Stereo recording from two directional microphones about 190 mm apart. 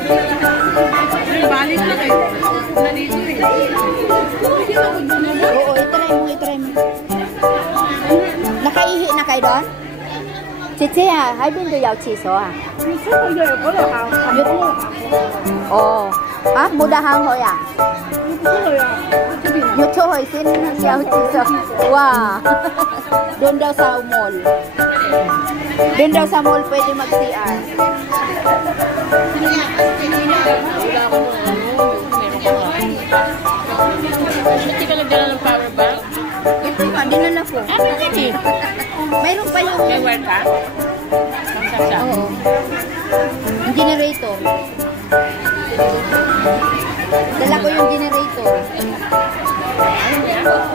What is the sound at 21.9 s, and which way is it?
A child's voice, centre (ahead or behind).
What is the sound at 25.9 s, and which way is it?
Speech, 5° right (ahead or behind).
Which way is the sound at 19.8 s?
15° left (ahead or behind).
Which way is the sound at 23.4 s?
20° right (ahead or behind).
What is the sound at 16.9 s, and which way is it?
Speech, 15° left (ahead or behind).